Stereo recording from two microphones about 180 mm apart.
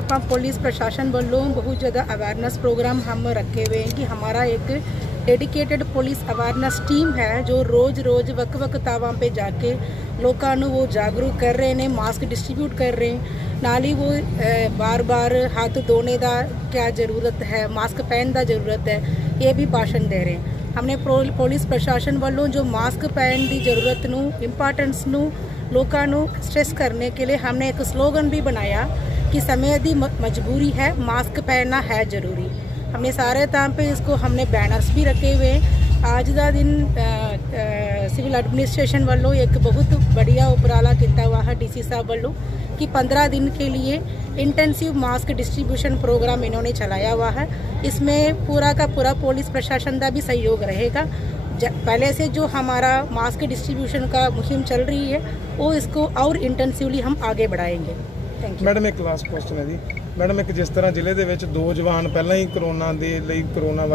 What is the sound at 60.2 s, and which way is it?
Speech, 35° left (ahead or behind).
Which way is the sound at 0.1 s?
5° right (ahead or behind).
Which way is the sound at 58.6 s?
35° left (ahead or behind).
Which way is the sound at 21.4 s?
Centre (ahead or behind).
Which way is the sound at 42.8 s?
Centre (ahead or behind).